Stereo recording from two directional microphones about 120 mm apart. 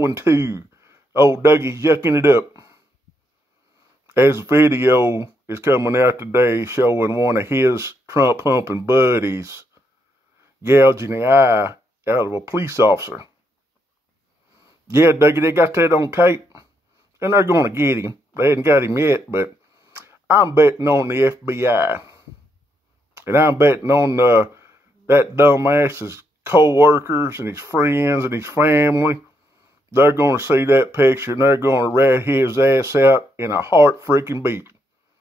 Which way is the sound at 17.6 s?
20° right (ahead or behind).